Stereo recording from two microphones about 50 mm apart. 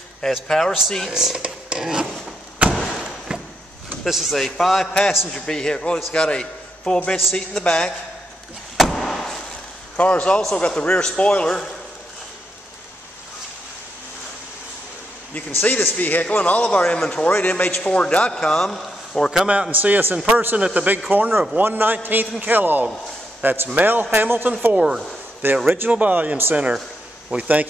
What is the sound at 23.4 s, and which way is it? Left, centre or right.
A man's voice, right.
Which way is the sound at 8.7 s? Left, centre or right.
Centre.